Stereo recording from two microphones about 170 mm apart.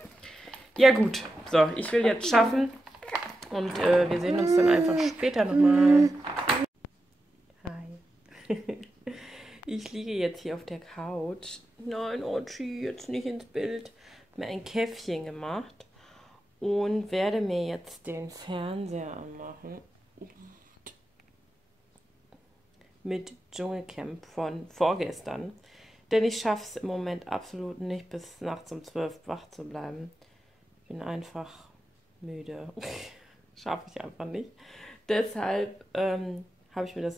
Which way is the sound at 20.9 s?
50° right (ahead or behind).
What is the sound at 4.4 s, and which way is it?
Speech, 20° right (ahead or behind).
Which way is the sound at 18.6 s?
35° right (ahead or behind).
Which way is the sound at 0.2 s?
5° left (ahead or behind).